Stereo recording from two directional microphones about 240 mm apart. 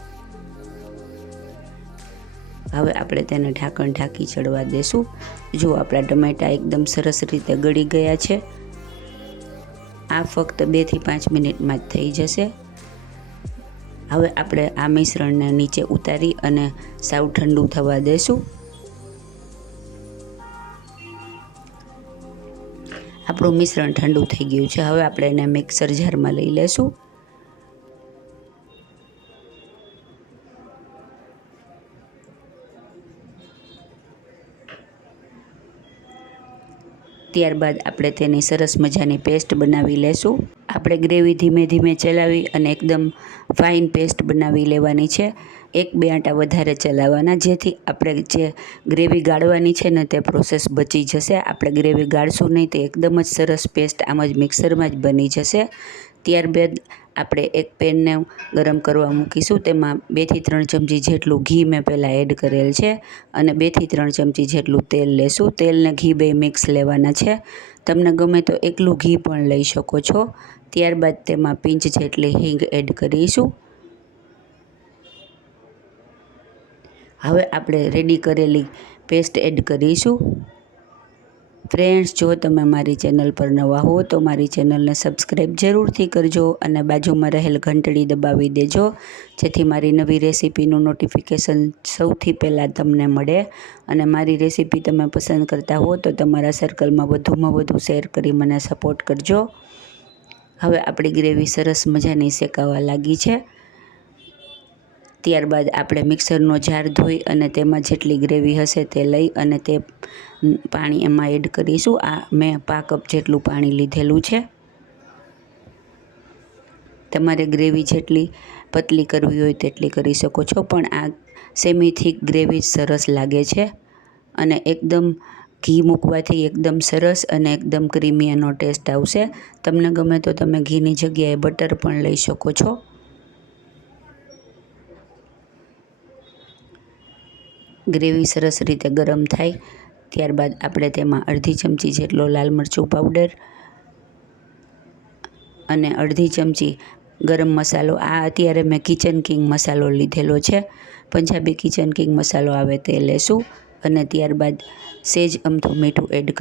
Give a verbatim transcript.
હવે આપણે તેને ઢાંકણ ઢાંકી ચડવા દેશું। જો આપણા ટમેટાં એકદમ સરસ રીતે ગળી ગયા છે। આ ફક્ત બે થી પાંચ મિનિટમાં જ થઈ જશે। હવે આપણે આ મિશ્રણને નીચે ઉતારી અને સાવ ઠંડુ થવા દેશું। આપણું મિશ્રણ ઠંડુ થઈ ગયું છે। હવે આપણે એને મિક્સર જારમાં લઈ લેશું। ત્યારબાદ આપણે તેની સરસ મજાની પેસ્ટ બનાવી લેશું। આપણે ગ્રેવી ધીમે ધીમે ચલાવી અને એકદમ ફાઇન પેસ્ટ બનાવી લેવાની છે। એક બે આંટા વધારે ચલાવવાના, જેથી આપણે જે ગ્રેવી ગાળવાની છે ને તે પ્રોસેસ બચી જશે। આપણે ગ્રેવી ગાળશું નહીં તો એકદમ જ સરસ પેસ્ટ આમ જ મિક્સરમાં જ બની જશે। ત્યારબાદ આપણે એક પેનને ગરમ કરવા મૂકીશું। તેમાં બેથી ત્રણ ચમચી જેટલું ઘી મેં પહેલાં એડ કરેલ છે અને બેથી ત્રણ ચમચી જેટલું તેલ લેશું। તેલને ઘી બે મિક્સ લેવાના છે। તમને ગમે તો એકલું ઘી પણ લઈ શકો છો। ત્યારબાદ તેમાં પિંચ જેટલી હિંગ એડ કરીશું। હવે આપણે રેડી કરેલી પેસ્ટ એડ કરીશું। ફ્રેન્ડ્સ, જો તમે મારી ચેનલ પર નવા હો તો મારી ચેનલને સબસ્ક્રાઈબ જરૂરથી કરજો અને બાજુમાં રહેલ ઘંટડી દબાવી દેજો, જેથી મારી નવી રેસીપીનું નોટિફિકેશન સૌથી પહેલાં તમને મળે। અને મારી રેસીપી તમે પસંદ કરતા હો તો તમારા સર્કલમાં વધુમાં વધુ શેર કરી મને સપોર્ટ કરજો। હવે આપણી ગ્રેવી સરસ મજાની શેકાવા લાગી છે। ત્યારબાદ આપણે મિક્સરનો જાર ધોઈ અને તેમાં જેટલી ગ્રેવી હશે તે લઈ અને તે પાણી એમાં એડ કરીશું। આ મેં પાંચ કપ જેટલું પાણી લીધેલું છે। તમારે ગ્રેવી જેટલી પતલી કરવી હોય તેટલી કરી શકો છો, પણ આ સેમી થીક ગ્રેવી સરસ લાગે છે અને એકદમ ઘી મૂકવાથી એકદમ સરસ અને એકદમ ક્રીમી એનો ટેસ્ટ આવશે। તમને ગમે તો તમે ઘીની જગ્યાએ બટર પણ લઈ શકો છો। ગ્રેવી સરસ રીતે ગરમ થાય ત્યારબાદ આપણે તેમાં અડધી ચમચી જેટલો લાલ મરચું પાવડર અને અડધી ચમચી ગરમ મસાલો, આ અત્યારે મેં કિચન કિંગ મસાલો લીધેલો છે, પંજાબી કિચન કિંગ મસાલો આવે તે લેશું। અને ત્યારબાદ સેજ અમથું મીઠું એડ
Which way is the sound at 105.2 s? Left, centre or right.
Right.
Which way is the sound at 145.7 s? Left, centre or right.
Right.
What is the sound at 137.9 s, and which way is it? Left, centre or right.
Speech, right.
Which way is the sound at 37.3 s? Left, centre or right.
Right.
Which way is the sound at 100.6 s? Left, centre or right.
Right.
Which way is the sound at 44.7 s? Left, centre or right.
Right.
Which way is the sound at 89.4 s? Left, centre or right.
Right.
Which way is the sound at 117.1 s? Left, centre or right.
Right.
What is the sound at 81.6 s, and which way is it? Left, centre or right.
Speech, right.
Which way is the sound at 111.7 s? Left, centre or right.
Right.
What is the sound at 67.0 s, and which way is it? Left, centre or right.
Speech, right.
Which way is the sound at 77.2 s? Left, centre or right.
Right.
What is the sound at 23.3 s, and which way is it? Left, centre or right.
Speech, right.